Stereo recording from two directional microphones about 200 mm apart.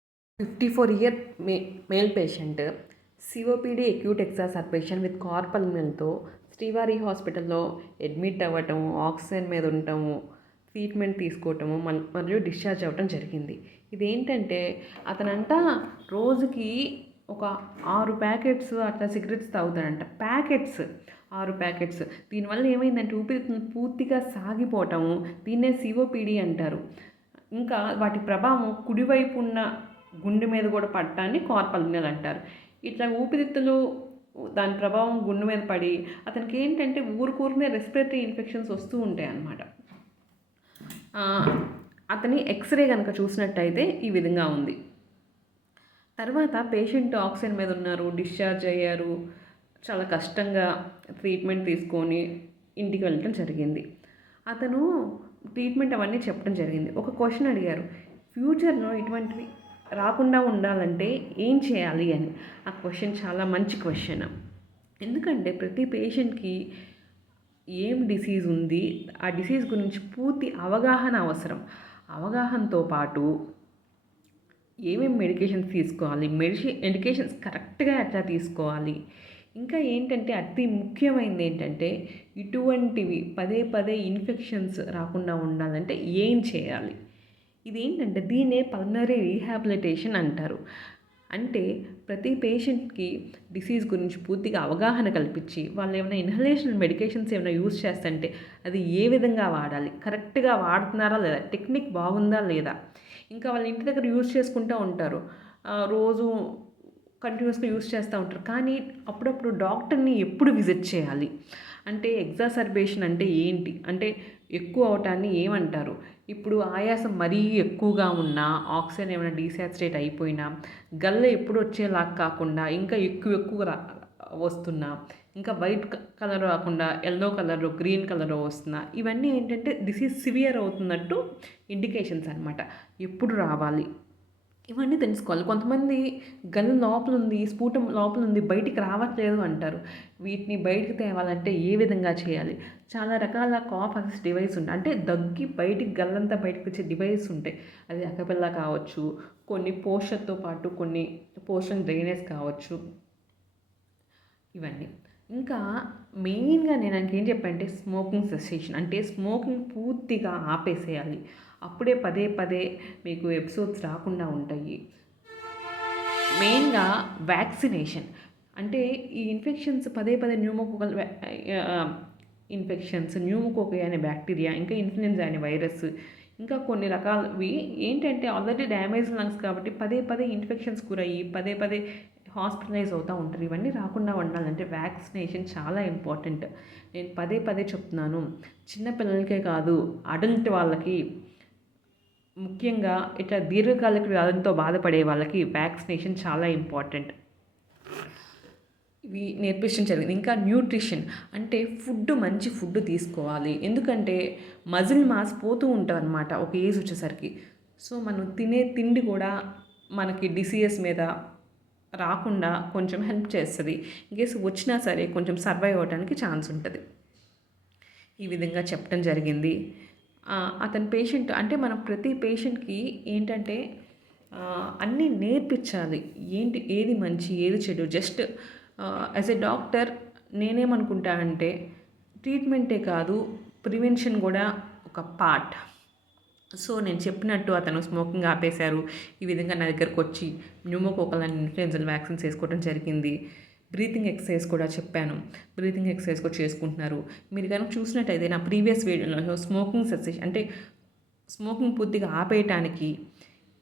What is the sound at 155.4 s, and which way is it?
A woman's voice, 5° right (ahead or behind).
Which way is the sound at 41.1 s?
5° right (ahead or behind).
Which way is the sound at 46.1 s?
10° right (ahead or behind).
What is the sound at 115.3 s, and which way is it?
Speech, 5° right (ahead or behind).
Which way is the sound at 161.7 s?
5° right (ahead or behind).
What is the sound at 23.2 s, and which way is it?
A woman's voice, 5° right (ahead or behind).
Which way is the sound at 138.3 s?
Centre (ahead or behind).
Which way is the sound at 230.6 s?
5° right (ahead or behind).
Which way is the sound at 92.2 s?
Centre (ahead or behind).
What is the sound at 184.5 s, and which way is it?
A woman's voice, 5° right (ahead or behind).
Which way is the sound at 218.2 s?
5° right (ahead or behind).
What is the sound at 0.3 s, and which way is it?
Speech, 15° right (ahead or behind).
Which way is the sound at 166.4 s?
5° right (ahead or behind).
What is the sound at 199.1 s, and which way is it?
A woman's voice, centre (ahead or behind).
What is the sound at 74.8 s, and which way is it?
A woman's voice, 5° right (ahead or behind).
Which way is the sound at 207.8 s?
Centre (ahead or behind).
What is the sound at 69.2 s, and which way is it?
A woman's voice, 5° right (ahead or behind).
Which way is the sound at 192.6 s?
5° right (ahead or behind).